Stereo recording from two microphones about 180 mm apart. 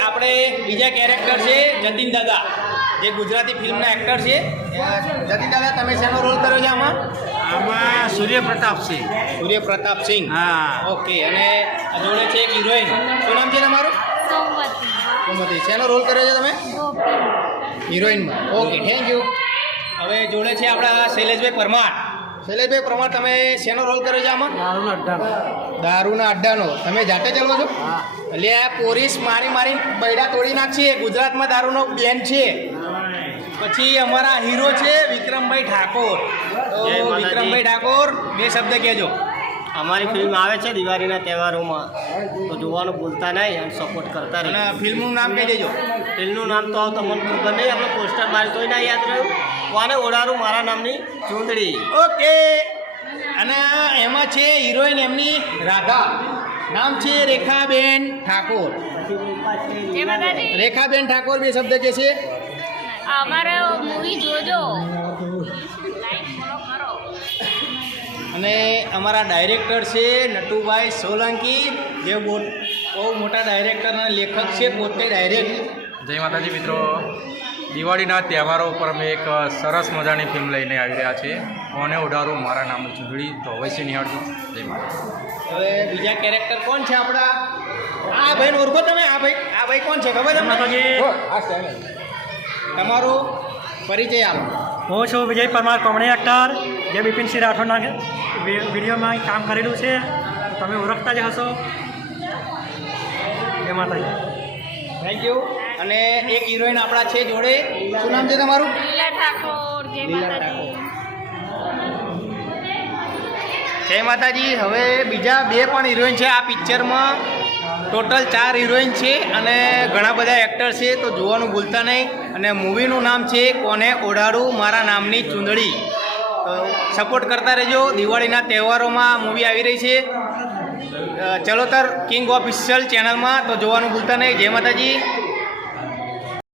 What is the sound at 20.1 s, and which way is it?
A man's voice, 35° right (ahead or behind).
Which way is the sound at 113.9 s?
Centre (ahead or behind).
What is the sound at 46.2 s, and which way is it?
Speech, 5° left (ahead or behind).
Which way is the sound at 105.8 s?
20° right (ahead or behind).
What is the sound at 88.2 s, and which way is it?
A man's voice, 35° right (ahead or behind).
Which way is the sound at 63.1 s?
Centre (ahead or behind).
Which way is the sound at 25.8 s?
30° right (ahead or behind).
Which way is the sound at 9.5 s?
25° right (ahead or behind).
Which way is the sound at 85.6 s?
35° right (ahead or behind).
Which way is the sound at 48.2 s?
Centre (ahead or behind).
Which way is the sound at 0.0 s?
25° right (ahead or behind).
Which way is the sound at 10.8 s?
30° right (ahead or behind).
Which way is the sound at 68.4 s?
30° right (ahead or behind).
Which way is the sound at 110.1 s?
35° right (ahead or behind).